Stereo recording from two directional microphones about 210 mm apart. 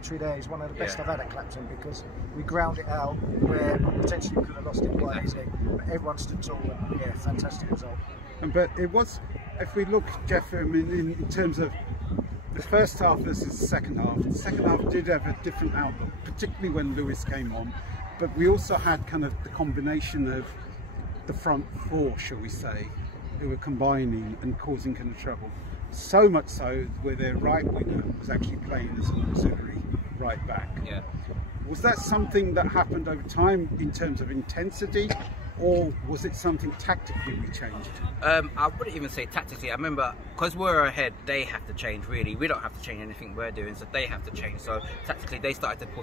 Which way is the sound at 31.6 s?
50° right (ahead or behind).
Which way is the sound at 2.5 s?
15° right (ahead or behind).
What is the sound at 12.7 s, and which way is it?
Speech, 45° right (ahead or behind).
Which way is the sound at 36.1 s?
50° right (ahead or behind).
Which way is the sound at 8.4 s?
50° right (ahead or behind).